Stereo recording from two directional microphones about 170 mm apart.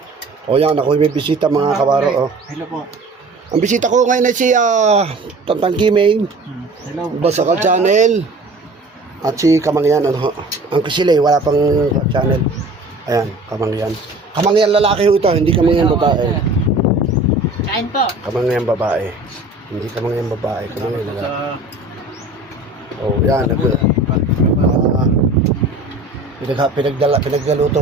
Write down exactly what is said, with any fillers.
O yan, ako may bisita mga kawaro. Oh. Hello po. Ang bisita ko ngayon ay si uh, Tantang Kimeng. Hmm. Hello. Basakal Channel. At si Kamangyan. Ano, ang kisile, wala pang channel. Ayan, Kamangyan. Kamangyan lalaki ho ito, hindi Kamangyan babae. Kain po. Kamangyan babae. Hindi Kamangyan babae, Kamangyan lalaki. Oh, yan. Uh, pinag, pinagdala, pinagdaluto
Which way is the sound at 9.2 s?
20° right (ahead or behind).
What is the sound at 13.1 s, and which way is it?
Speech, 20° right (ahead or behind).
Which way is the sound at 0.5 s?
35° right (ahead or behind).